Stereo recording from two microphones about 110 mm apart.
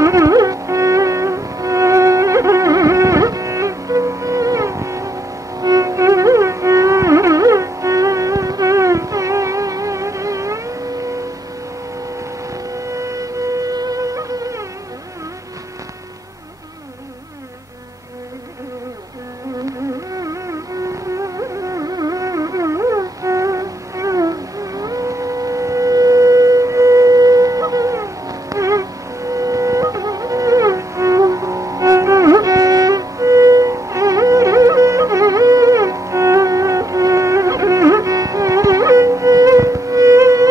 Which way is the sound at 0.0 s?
30° right (ahead or behind).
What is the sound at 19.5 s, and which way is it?
Music, 30° right (ahead or behind).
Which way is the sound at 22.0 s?
30° right (ahead or behind).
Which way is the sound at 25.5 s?
30° right (ahead or behind).